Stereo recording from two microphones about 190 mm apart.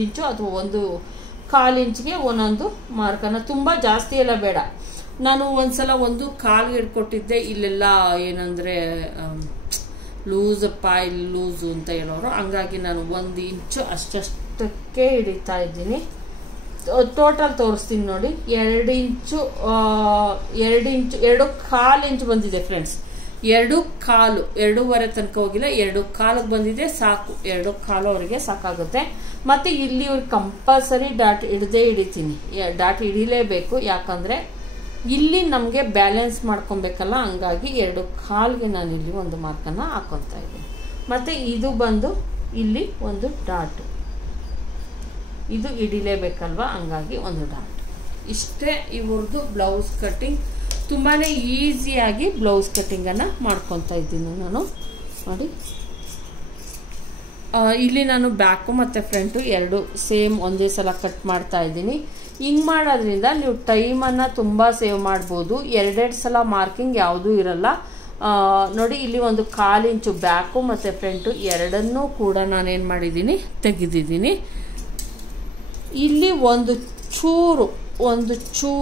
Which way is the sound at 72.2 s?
35° right (ahead or behind).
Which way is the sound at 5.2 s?
30° right (ahead or behind).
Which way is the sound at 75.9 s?
25° right (ahead or behind).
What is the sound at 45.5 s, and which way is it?
A woman's voice, 10° right (ahead or behind).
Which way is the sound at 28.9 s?
15° right (ahead or behind).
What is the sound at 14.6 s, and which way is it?
A woman's voice, 15° right (ahead or behind).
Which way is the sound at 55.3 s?
25° right (ahead or behind).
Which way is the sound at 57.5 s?
50° right (ahead or behind).